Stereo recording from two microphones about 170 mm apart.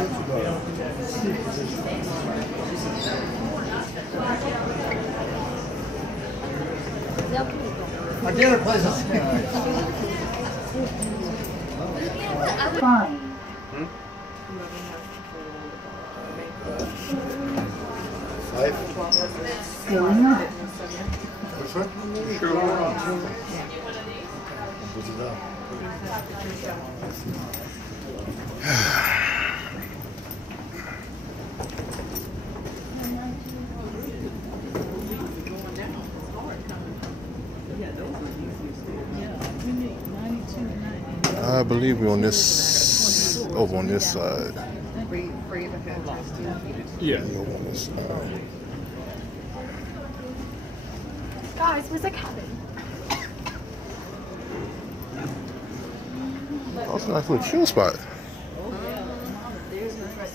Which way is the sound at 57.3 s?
20° right (ahead or behind).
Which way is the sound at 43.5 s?
20° right (ahead or behind).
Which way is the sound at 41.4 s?
30° right (ahead or behind).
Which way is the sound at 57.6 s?
5° right (ahead or behind).